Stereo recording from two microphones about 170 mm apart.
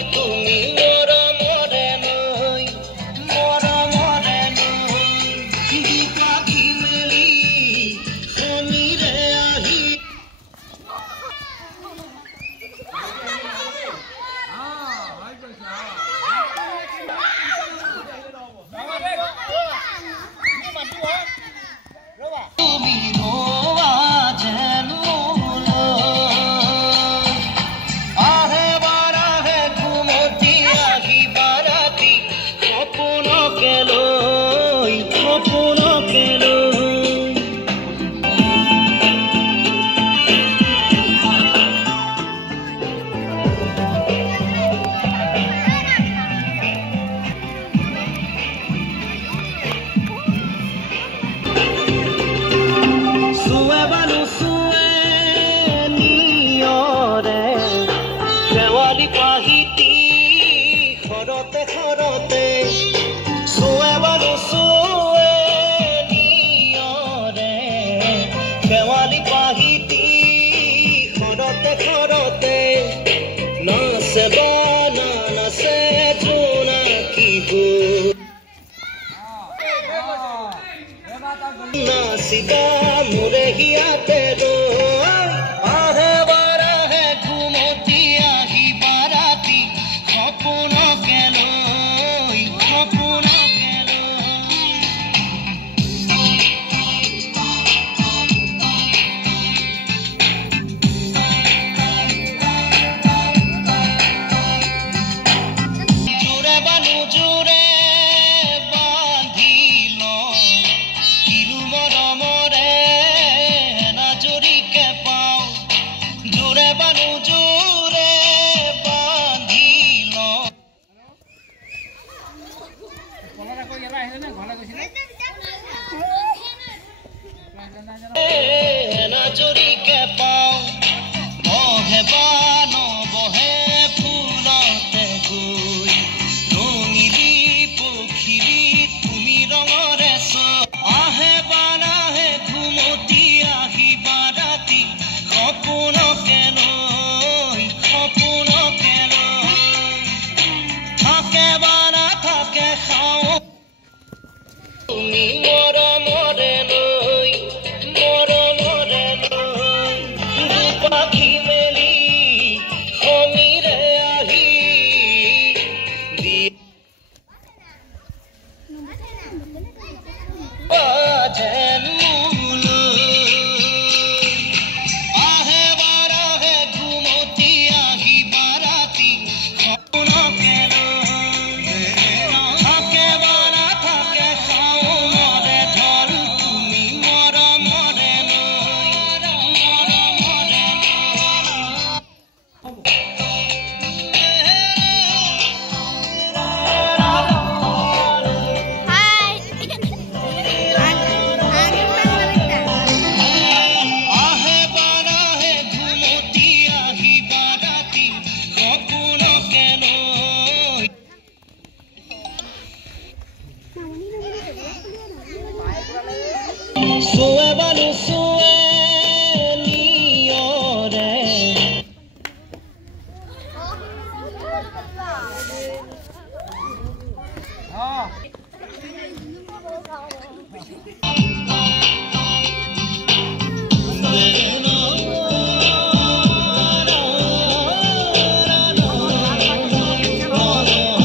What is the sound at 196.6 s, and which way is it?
Music, 10° right (ahead or behind).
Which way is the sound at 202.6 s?
15° right (ahead or behind).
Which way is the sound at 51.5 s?
35° right (ahead or behind).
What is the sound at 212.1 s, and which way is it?
Music, 80° right.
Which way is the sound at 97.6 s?
55° right (ahead or behind).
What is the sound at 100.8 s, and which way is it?
Music, 90° right.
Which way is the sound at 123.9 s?
75° right (ahead or behind).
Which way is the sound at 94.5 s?
80° right.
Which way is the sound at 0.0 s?
60° right (ahead or behind).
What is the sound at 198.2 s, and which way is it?
Music, 35° left (ahead or behind).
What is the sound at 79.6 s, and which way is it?
Children playing, 80° left.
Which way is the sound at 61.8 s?
50° right (ahead or behind).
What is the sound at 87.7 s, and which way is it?
Music, 85° right.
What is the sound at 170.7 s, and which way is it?
Music, 70° right (ahead or behind).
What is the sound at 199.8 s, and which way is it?
Music, 45° left (ahead or behind).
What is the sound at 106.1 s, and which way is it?
Music, 75° right (ahead or behind).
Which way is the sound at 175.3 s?
75° right (ahead or behind).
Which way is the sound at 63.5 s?
25° right (ahead or behind).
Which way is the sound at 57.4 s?
10° right (ahead or behind).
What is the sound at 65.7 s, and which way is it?
Music, 15° right (ahead or behind).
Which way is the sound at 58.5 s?
35° right (ahead or behind).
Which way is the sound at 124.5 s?
70° right (ahead or behind).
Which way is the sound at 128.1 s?
65° right (ahead or behind).